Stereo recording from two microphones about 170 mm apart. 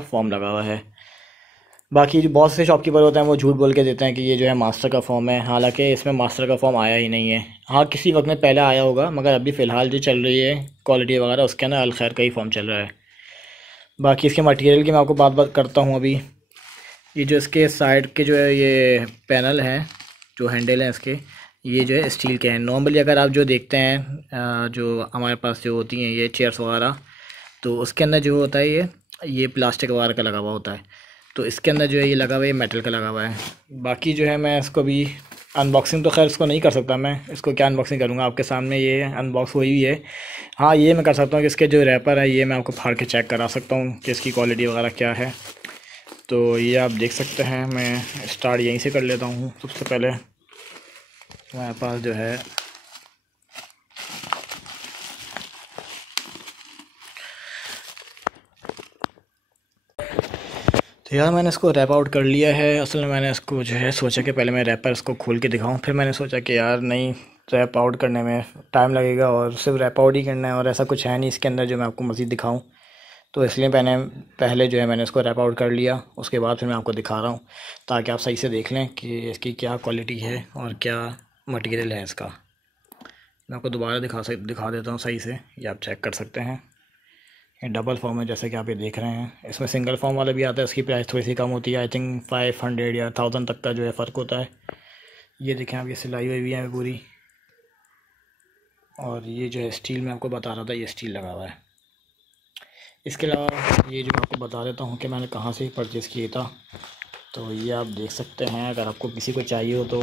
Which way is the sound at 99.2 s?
Centre (ahead or behind).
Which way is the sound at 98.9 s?
15° right (ahead or behind).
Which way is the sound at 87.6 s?
Centre (ahead or behind).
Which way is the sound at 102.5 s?
Centre (ahead or behind).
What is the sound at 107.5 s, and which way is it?
Speech, 30° right (ahead or behind).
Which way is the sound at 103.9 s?
5° right (ahead or behind).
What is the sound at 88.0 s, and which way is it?
Speech, 10° right (ahead or behind).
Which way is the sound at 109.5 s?
15° right (ahead or behind).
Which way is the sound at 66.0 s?
Centre (ahead or behind).